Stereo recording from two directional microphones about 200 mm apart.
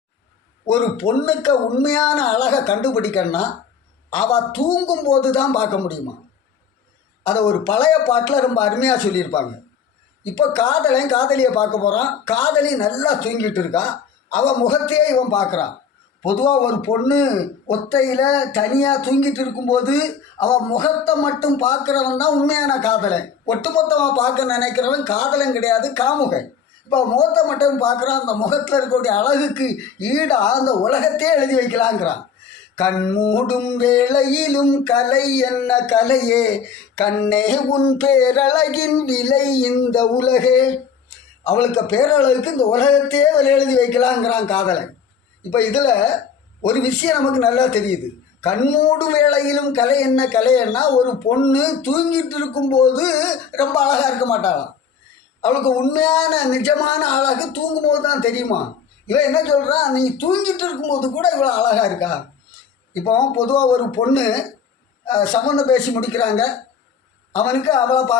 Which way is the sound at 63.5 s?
30° left (ahead or behind).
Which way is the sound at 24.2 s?
10° left (ahead or behind).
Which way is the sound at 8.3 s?
25° left (ahead or behind).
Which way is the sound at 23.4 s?
10° left (ahead or behind).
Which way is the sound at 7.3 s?
5° left (ahead or behind).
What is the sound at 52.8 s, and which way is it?
Music, 5° left (ahead or behind).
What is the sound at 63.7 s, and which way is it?
Speech, 10° left (ahead or behind).